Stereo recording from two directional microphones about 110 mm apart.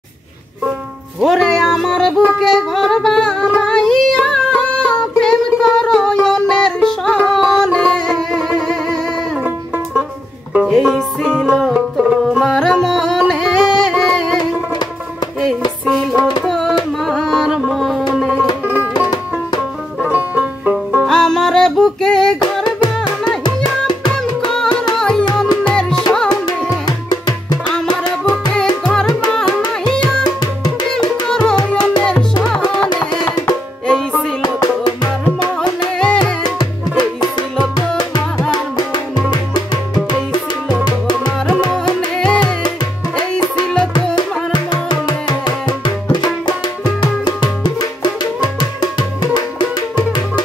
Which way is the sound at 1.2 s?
Centre (ahead or behind).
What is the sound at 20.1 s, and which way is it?
Music, 15° right (ahead or behind).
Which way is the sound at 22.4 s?
45° left (ahead or behind).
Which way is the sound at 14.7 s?
40° left (ahead or behind).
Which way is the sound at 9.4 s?
15° right (ahead or behind).